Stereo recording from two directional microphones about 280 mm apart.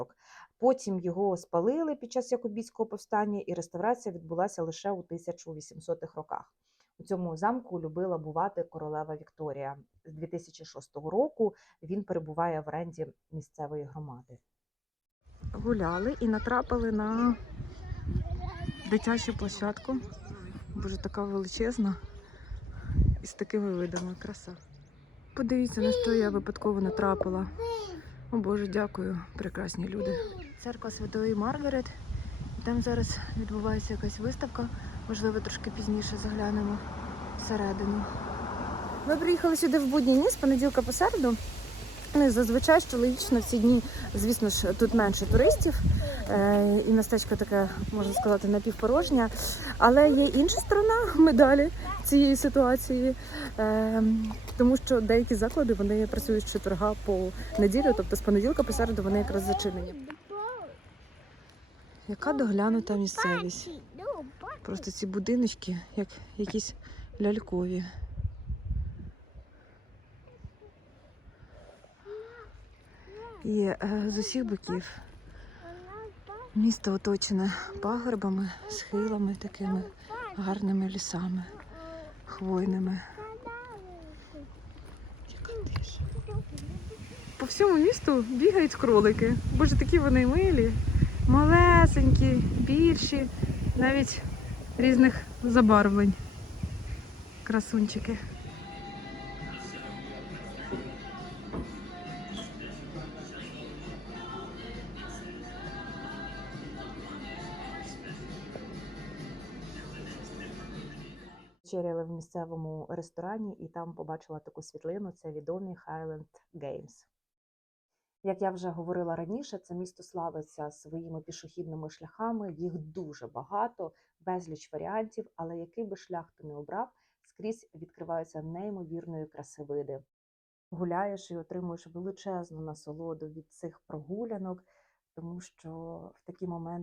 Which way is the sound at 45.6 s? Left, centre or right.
Centre.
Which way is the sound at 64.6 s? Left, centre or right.
Centre.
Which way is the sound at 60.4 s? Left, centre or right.
Right.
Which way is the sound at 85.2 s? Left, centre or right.
Right.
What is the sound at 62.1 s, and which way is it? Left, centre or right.
Speech, centre.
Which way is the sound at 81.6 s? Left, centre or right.
Centre.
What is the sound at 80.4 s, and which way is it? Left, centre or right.
Speech, centre.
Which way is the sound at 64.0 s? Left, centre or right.
Centre.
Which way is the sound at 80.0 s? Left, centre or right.
Centre.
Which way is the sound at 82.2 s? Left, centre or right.
Centre.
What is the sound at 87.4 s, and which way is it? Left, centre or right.
Speech, centre.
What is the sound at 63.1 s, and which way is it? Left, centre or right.
Speech, centre.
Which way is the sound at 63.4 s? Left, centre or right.
Right.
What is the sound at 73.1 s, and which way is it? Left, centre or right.
Speech, centre.